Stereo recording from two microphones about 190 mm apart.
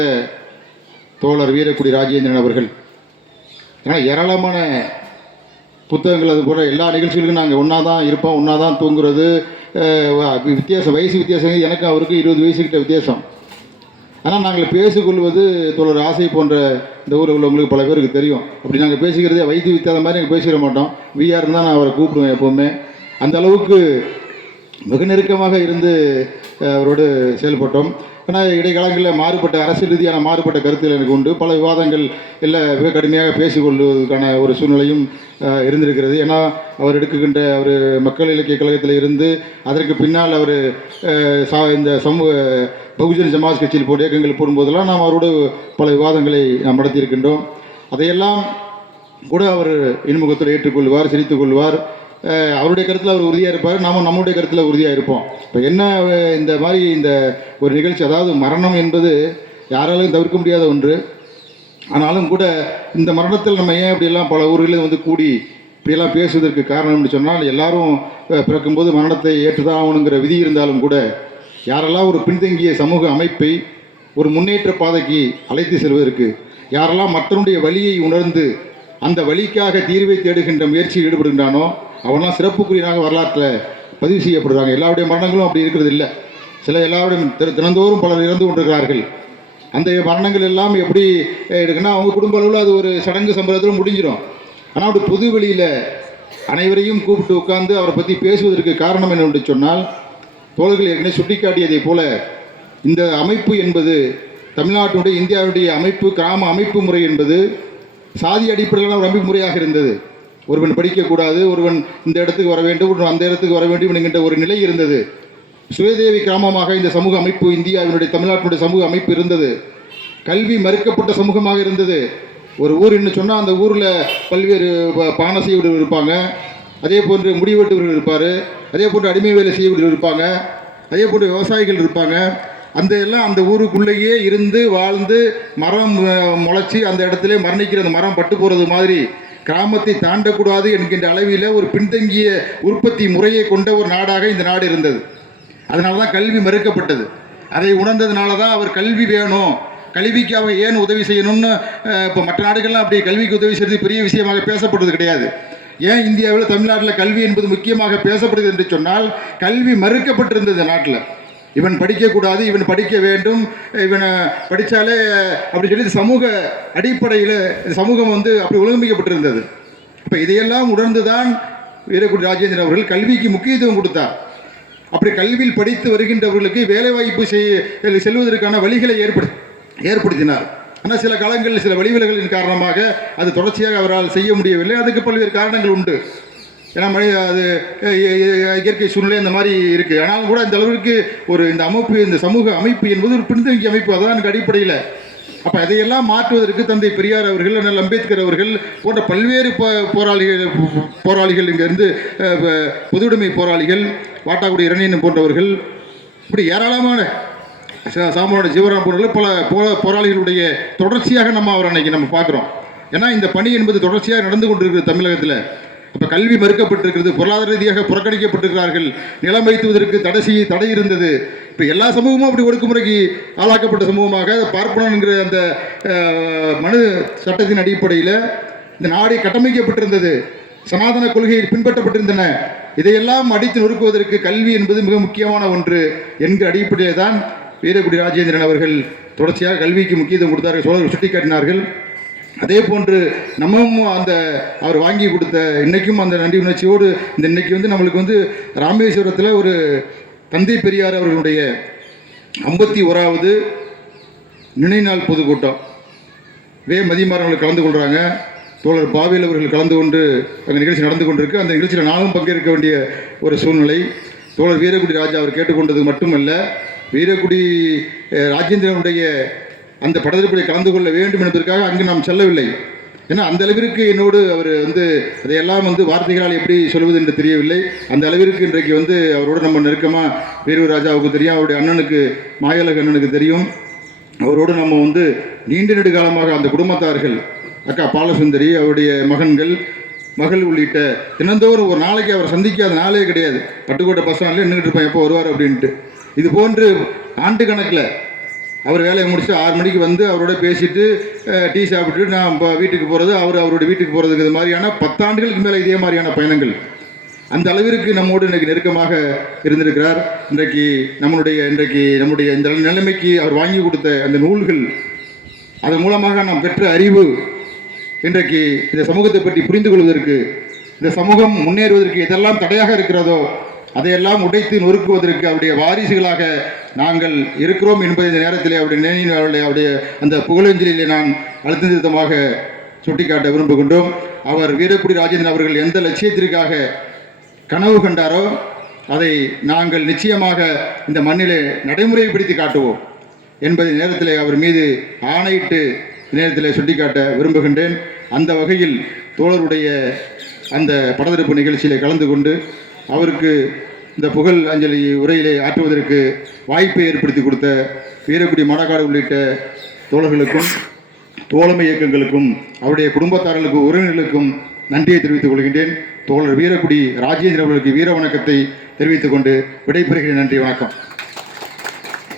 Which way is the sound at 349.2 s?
50° right (ahead or behind).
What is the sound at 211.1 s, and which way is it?
A man's voice, 50° right (ahead or behind).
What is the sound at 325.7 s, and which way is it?
A man's voice, 50° right (ahead or behind).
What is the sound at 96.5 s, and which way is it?
A man's voice, 40° right (ahead or behind).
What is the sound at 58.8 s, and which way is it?
A man's voice, 30° right (ahead or behind).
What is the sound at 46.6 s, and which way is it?
A man's voice, 40° right (ahead or behind).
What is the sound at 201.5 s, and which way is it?
A man's voice, 50° right (ahead or behind).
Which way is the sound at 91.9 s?
30° right (ahead or behind).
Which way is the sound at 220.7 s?
50° right (ahead or behind).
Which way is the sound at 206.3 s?
55° right (ahead or behind).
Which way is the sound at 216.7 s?
50° right (ahead or behind).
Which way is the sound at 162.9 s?
50° right (ahead or behind).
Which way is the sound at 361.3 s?
50° right (ahead or behind).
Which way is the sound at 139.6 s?
50° right (ahead or behind).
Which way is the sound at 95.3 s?
20° right (ahead or behind).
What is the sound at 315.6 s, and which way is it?
A man's voice, 50° right (ahead or behind).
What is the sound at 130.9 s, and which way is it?
A man's voice, 55° right (ahead or behind).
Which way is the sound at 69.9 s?
40° right (ahead or behind).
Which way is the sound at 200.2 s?
90° right.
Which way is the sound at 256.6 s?
55° right (ahead or behind).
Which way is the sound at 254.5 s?
50° right (ahead or behind).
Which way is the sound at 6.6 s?
35° right (ahead or behind).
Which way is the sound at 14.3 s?
40° right (ahead or behind).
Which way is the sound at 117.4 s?
40° right (ahead or behind).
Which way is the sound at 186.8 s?
50° right (ahead or behind).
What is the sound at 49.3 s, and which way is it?
A man's voice, 40° right (ahead or behind).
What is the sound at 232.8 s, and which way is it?
A man's voice, 50° right (ahead or behind).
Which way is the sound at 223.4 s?
50° right (ahead or behind).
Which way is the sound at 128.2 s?
35° right (ahead or behind).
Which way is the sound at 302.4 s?
55° right (ahead or behind).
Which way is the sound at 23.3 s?
40° right (ahead or behind).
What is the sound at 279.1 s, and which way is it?
A man's voice, 50° right (ahead or behind).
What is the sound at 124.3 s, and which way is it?
A man's voice, 30° right (ahead or behind).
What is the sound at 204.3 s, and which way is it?
A man's voice, 50° right (ahead or behind).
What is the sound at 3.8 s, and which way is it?
A man's voice, 45° right (ahead or behind).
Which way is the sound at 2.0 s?
30° right (ahead or behind).